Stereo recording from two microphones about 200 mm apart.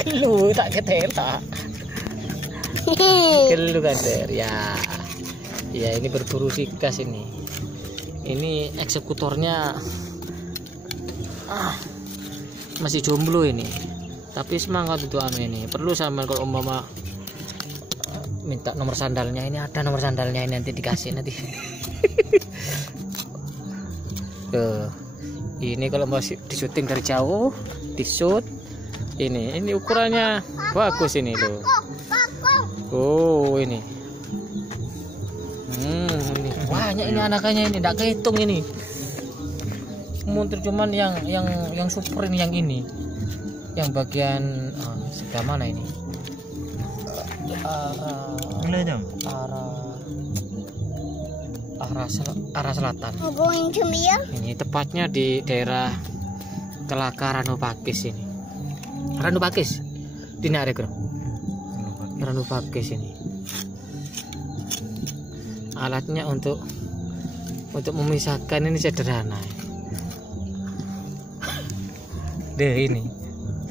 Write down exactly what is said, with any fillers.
Lu tak ketembak. Kelu kader ya. Ya ini berburu sikas ini. Ini eksekutornya ah, masih jomblo ini. Tapi semangat itu anu ini. Perlu sama kalau umpama minta nomor sandalnya, ini ada nomor sandalnya ini nanti dikasih nanti. Tuh. Ini kalau masih disuting dari jauh, disut. Ini, ini ukurannya bagus ini loh. Oh ini. Hmm, ini banyak ini anakannya ini, tidak kehitung ini. Muntir cuman yang yang yang super ini yang ini, yang bagian oh, sebelah mana ini? Arah arah arah, sel, arah selatan. Ini tepatnya di daerah Kelaka Ranupakis ini. Ranupakis, di Naregro. Ranupakis ini. Alatnya untuk untuk memisahkan ini sederhana. Deh ini.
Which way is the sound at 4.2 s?
15° right (ahead or behind).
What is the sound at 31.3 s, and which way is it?
Music, 20° left (ahead or behind).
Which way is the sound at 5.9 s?
15° right (ahead or behind).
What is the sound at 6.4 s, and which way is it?
Speech, centre (ahead or behind).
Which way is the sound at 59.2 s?
Centre (ahead or behind).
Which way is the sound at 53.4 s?
35° left (ahead or behind).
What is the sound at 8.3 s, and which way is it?
Speech, 25° right (ahead or behind).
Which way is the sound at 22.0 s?
Centre (ahead or behind).